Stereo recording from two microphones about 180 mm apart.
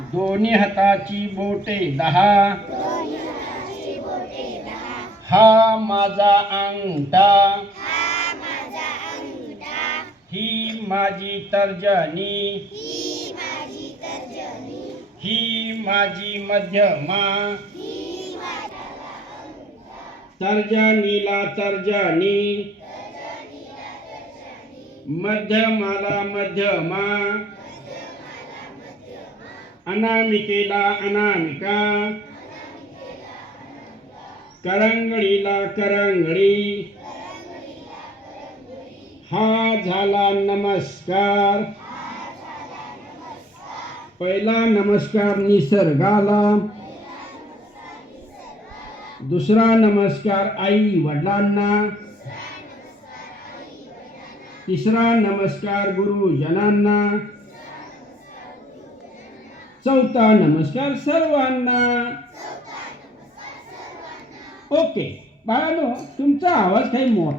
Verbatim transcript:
दोन्ही हाताची बोटे दहा, हा माझा अंगठा, ही माझी तर्जनी, ही माझी मध्यमा, तर्जनीला तर्जनी, मध्यमाला मध्यमा, अनामिकेला अनामिका, करंगळीला करंगळी, हा झाला नमस्कार. पहिला नमस्कार निसर्गाला, दुसरा नमस्कार आई वडिलांना, तिसरा नमस्कार गुरुजनांना, चौथा नमस्कार सर्वांना. ओके बाळांनो, तुमचा आवाज काही मोठा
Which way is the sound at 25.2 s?
25° left (ahead or behind).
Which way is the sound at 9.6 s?
35° left (ahead or behind).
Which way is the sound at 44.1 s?
25° left (ahead or behind).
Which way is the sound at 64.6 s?
20° left (ahead or behind).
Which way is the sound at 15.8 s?
45° right (ahead or behind).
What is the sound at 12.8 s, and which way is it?
Child singing, 55° left (ahead or behind).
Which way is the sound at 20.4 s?
35° left (ahead or behind).